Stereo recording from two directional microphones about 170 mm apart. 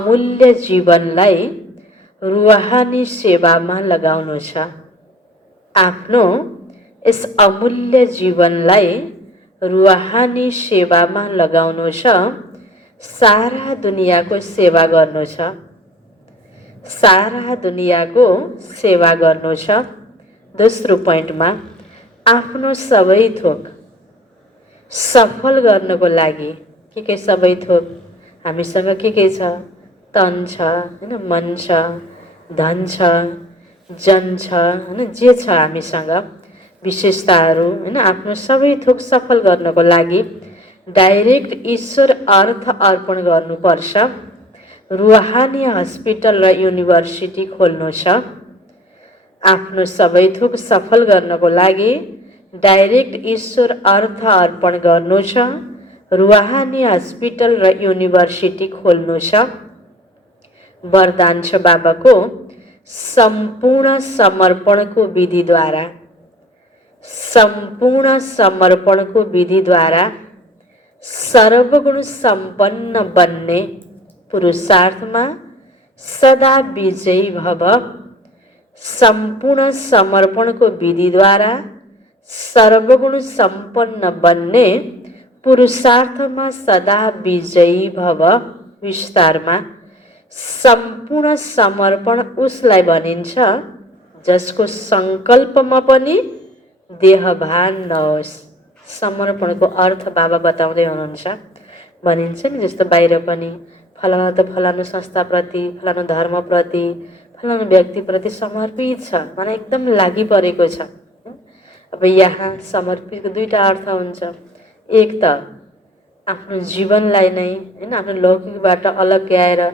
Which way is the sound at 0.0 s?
35° left (ahead or behind).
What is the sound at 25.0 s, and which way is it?
A woman's voice, 35° left (ahead or behind).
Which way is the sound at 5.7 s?
30° left (ahead or behind).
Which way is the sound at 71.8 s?
35° left (ahead or behind).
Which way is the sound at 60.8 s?
30° left (ahead or behind).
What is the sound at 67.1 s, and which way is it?
A woman's voice, 35° left (ahead or behind).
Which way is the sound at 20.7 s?
35° left (ahead or behind).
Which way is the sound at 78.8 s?
35° left (ahead or behind).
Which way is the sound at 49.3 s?
35° left (ahead or behind).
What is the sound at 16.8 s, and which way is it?
A woman's voice, 30° left (ahead or behind).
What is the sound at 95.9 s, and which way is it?
Speech, 35° left (ahead or behind).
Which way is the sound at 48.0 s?
30° left (ahead or behind).